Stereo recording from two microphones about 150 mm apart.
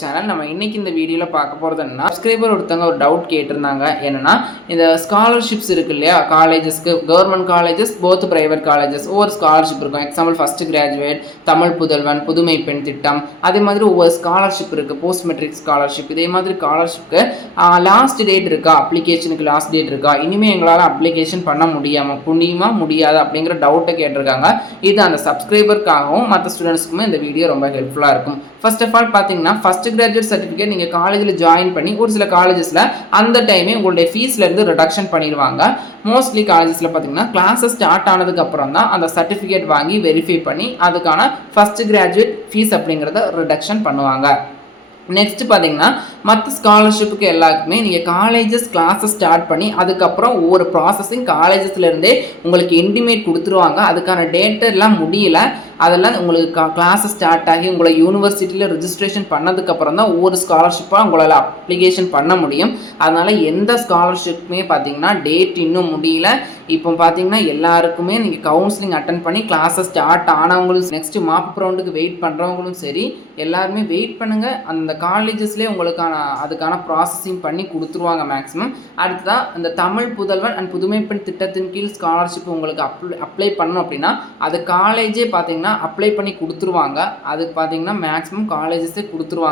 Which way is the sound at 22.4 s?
25° left (ahead or behind).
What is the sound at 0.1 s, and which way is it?
Speech, 25° left (ahead or behind).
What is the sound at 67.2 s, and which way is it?
A woman's voice, 25° left (ahead or behind).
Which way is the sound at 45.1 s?
25° left (ahead or behind).